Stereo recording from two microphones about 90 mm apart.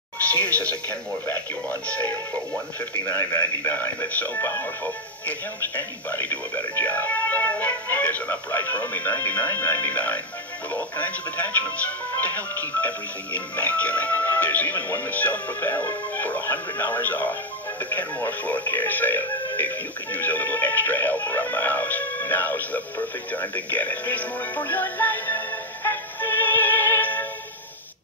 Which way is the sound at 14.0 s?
20° left (ahead or behind).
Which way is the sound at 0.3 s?
15° left (ahead or behind).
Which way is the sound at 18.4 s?
20° left (ahead or behind).